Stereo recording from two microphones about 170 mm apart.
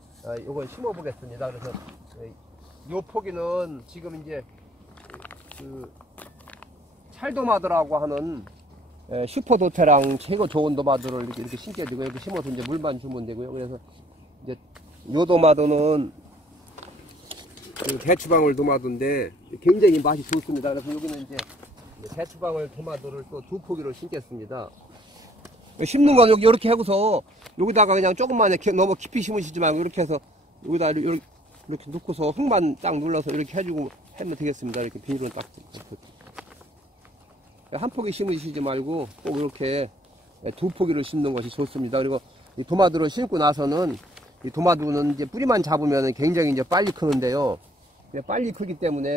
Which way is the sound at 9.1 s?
35° right (ahead or behind).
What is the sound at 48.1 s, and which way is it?
Speech, 45° right (ahead or behind).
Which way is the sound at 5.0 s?
10° left (ahead or behind).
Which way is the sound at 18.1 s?
55° left (ahead or behind).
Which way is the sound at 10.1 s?
35° right (ahead or behind).